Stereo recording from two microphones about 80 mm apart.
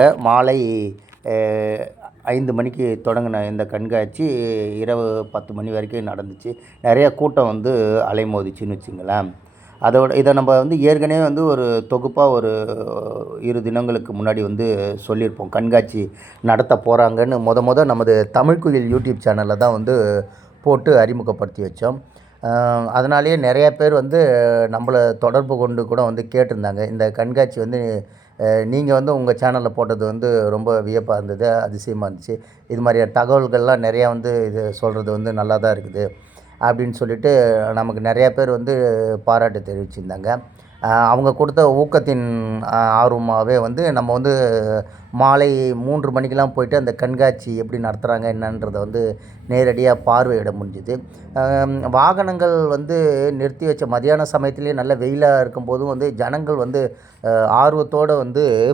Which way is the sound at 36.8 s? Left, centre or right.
Right.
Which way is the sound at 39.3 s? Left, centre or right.
Right.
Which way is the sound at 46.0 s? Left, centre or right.
Right.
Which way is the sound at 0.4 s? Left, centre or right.
Right.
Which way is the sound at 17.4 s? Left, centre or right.
Right.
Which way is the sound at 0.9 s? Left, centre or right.
Right.